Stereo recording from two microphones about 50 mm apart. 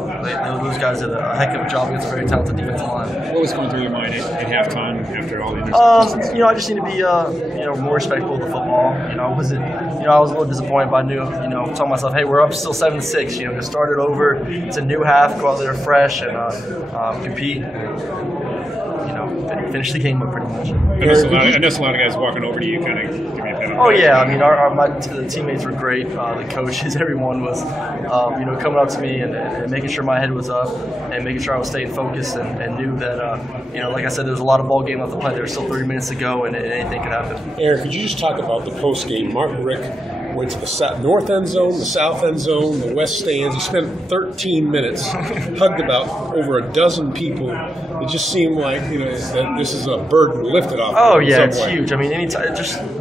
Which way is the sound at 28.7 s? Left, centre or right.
Centre.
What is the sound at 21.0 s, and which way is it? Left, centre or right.
A man's voice, centre.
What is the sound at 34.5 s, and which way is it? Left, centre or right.
A man's voice, centre.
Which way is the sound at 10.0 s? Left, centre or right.
Centre.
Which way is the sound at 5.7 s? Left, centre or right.
Centre.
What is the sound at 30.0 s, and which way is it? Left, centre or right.
A man's voice, centre.